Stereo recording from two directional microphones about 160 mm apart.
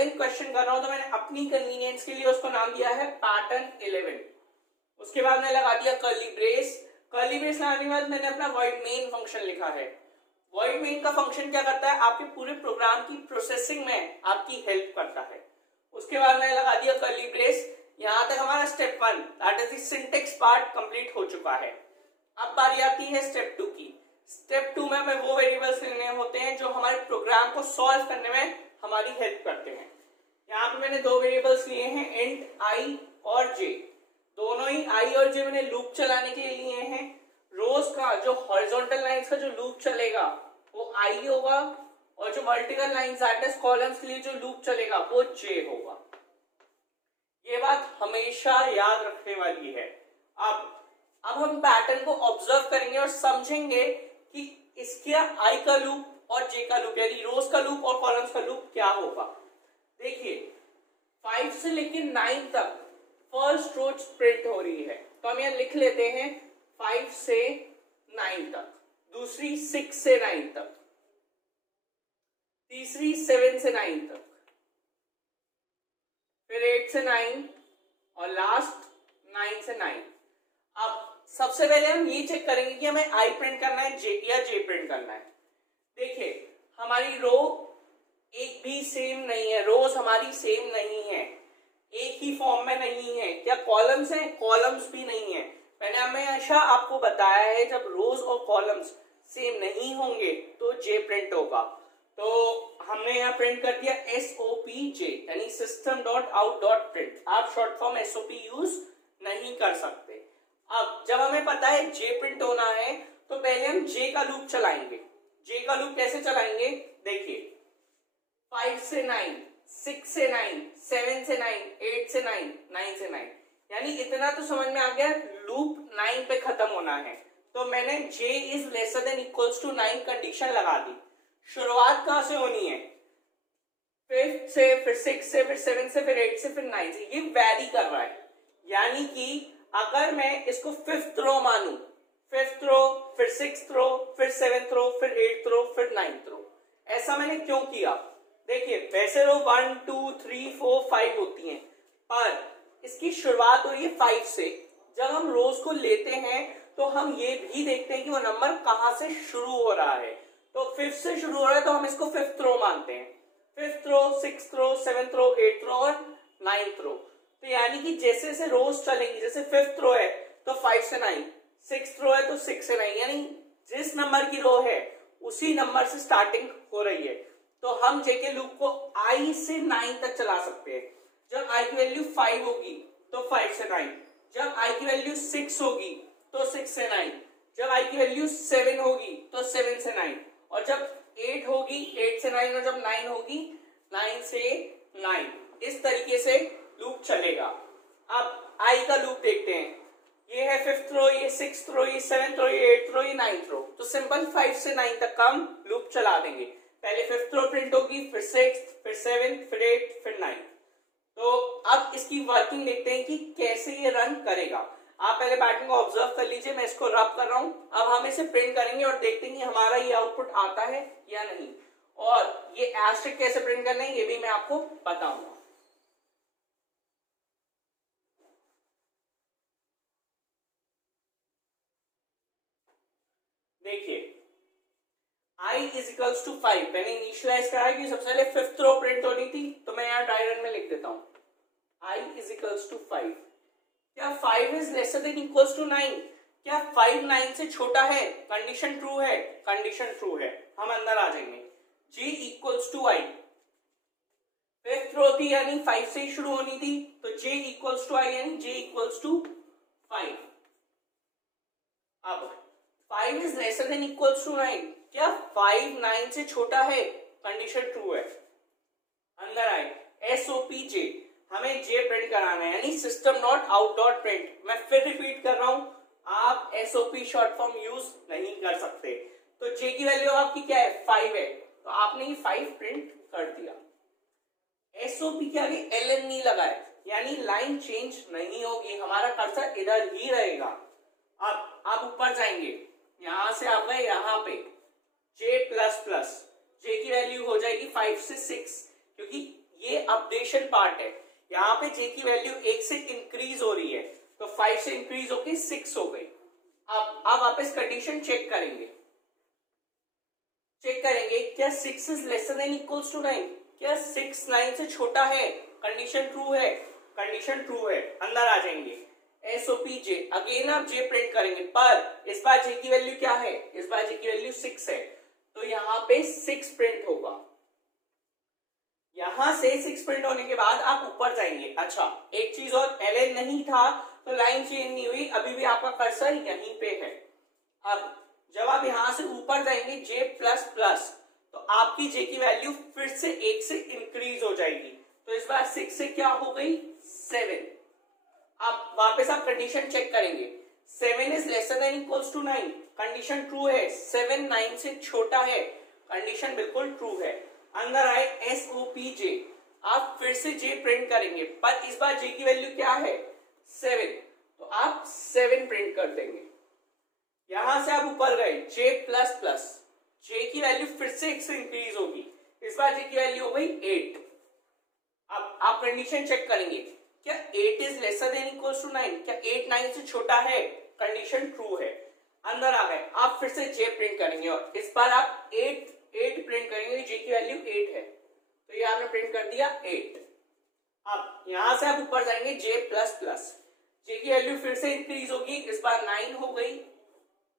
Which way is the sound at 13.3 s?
30° left (ahead or behind).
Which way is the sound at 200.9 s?
15° left (ahead or behind).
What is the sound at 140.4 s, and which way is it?
Speech, 15° left (ahead or behind).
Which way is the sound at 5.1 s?
25° left (ahead or behind).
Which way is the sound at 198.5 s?
20° left (ahead or behind).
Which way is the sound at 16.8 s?
30° left (ahead or behind).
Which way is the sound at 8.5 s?
30° left (ahead or behind).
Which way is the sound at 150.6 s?
10° left (ahead or behind).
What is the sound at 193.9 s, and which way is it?
Speech, 30° left (ahead or behind).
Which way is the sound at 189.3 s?
30° left (ahead or behind).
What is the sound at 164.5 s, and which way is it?
A woman's voice, 20° left (ahead or behind).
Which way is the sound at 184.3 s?
20° left (ahead or behind).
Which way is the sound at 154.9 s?
20° left (ahead or behind).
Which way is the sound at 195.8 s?
30° left (ahead or behind).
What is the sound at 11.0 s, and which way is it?
Speech, 25° left (ahead or behind).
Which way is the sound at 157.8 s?
25° left (ahead or behind).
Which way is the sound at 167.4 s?
15° left (ahead or behind).